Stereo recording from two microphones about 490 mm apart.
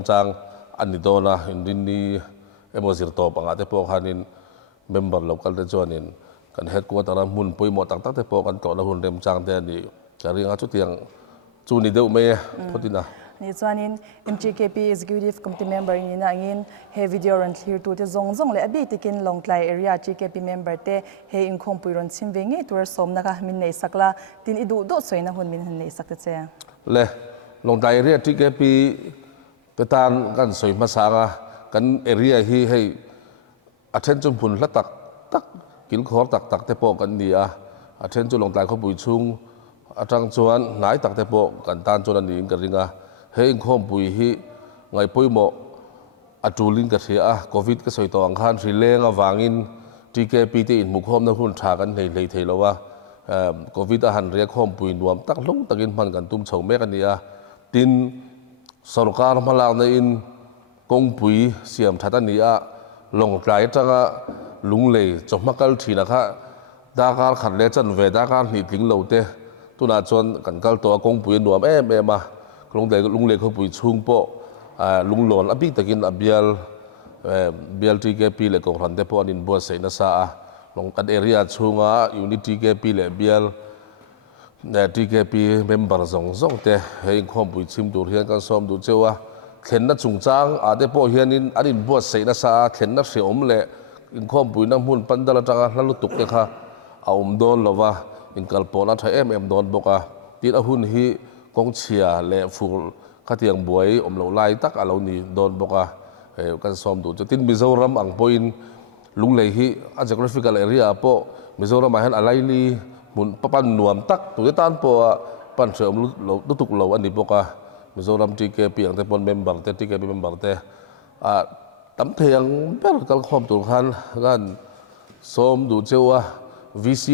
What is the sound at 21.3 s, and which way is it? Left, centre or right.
A woman's voice, right.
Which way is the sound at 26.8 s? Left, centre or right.
Left.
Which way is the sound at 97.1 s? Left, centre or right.
Left.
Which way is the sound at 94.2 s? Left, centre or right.
Left.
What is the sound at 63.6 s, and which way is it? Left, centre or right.
A man's voice, left.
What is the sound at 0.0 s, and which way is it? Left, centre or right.
A man's voice, left.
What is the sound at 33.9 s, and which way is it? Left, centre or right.
A man's voice, left.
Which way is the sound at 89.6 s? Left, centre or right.
Left.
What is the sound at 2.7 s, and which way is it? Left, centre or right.
A man's voice, left.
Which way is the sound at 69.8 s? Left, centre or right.
Left.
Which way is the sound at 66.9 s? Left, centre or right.
Left.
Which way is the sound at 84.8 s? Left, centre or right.
Left.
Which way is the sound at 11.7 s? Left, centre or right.
Left.